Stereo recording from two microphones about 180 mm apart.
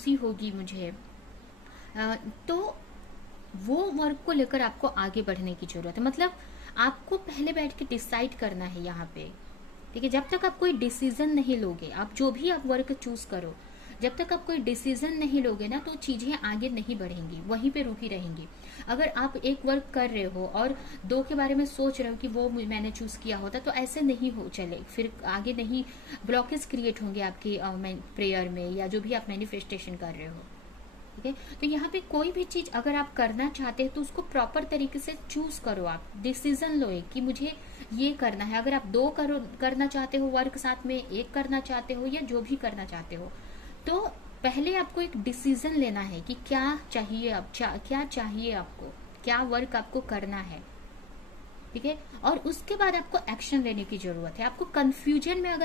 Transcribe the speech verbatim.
सी होगी मुझे, आ, तो वो वर्क को लेकर आपको आगे बढ़ने की जरूरत है। मतलब आपको पहले बैठ के डिसाइड करना है यहाँ पे, ठीक है। जब तक आप कोई डिसीजन नहीं लोगे, आप जो भी आप वर्क चूज करो, जब तक आप कोई डिसीजन नहीं लोगे ना, तो चीजें आगे नहीं बढ़ेंगी, वहीं पे रुकी रहेंगी। अगर आप एक वर्क कर रहे हो और दो के बारे में सोच रहे हो कि वो मैंने चूज किया होता, तो ऐसे नहीं हो चले, फिर आगे नहीं, ब्लॉकेज क्रिएट होंगे आपकी प्रेयर में या जो भी आप मैनिफेस्टेशन कर रहे हो, ठीक है। तो यहाँ पे कोई भी चीज अगर आप करना चाहते हैं तो उसको प्रॉपर तरीके से चूज करो, आप डिसीजन लो कि मुझे ये करना है। अगर आप दो करो करना चाहते हो वर्क, साथ में एक करना चाहते हो या जो भी करना चाहते हो, तो पहले आपको एक डिसीजन लेना है कि क्या चाहिए, आप चा, क्या चाहिए आपको, क्या वर्क आपको करना है, ठीक है। और उसके बाद आपको एक्शन लेने की जरूरत है। आपको कंफ्यूजन में अगर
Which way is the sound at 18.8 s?
65° left (ahead or behind).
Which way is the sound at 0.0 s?
65° left (ahead or behind).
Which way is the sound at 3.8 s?
60° left (ahead or behind).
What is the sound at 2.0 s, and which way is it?
Speech, 65° left (ahead or behind).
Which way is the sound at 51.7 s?
65° left (ahead or behind).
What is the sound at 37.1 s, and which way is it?
A woman's voice, 65° left (ahead or behind).